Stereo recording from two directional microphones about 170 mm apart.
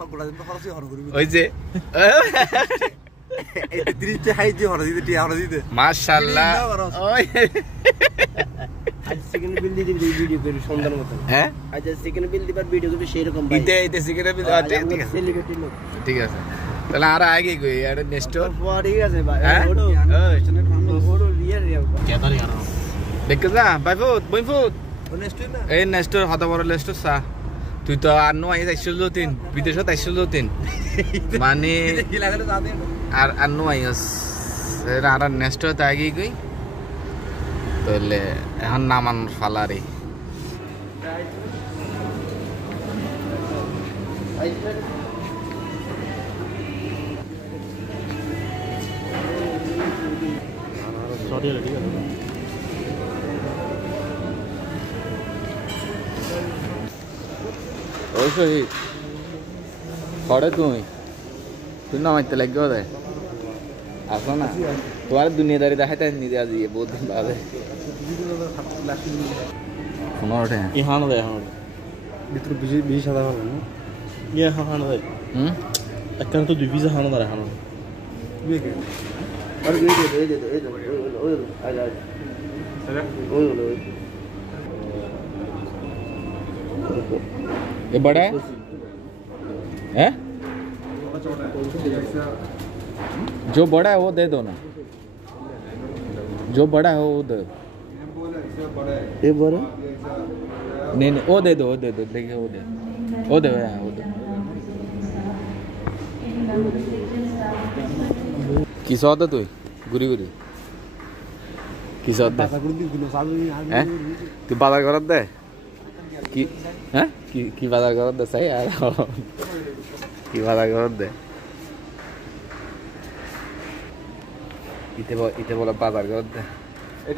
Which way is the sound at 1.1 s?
5° right (ahead or behind).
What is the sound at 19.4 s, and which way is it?
Speech, 10° right (ahead or behind).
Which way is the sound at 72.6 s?
25° right (ahead or behind).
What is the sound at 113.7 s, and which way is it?
Speech, 20° right (ahead or behind).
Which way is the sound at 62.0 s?
25° right (ahead or behind).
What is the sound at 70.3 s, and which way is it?
A man's voice, 20° right (ahead or behind).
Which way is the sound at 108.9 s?
30° right (ahead or behind).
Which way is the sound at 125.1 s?
10° right (ahead or behind).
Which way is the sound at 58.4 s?
30° right (ahead or behind).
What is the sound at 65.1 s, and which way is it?
A man's voice, 35° right (ahead or behind).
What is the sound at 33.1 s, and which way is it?
A man's voice, 5° right (ahead or behind).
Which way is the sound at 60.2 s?
30° right (ahead or behind).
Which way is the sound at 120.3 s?
15° right (ahead or behind).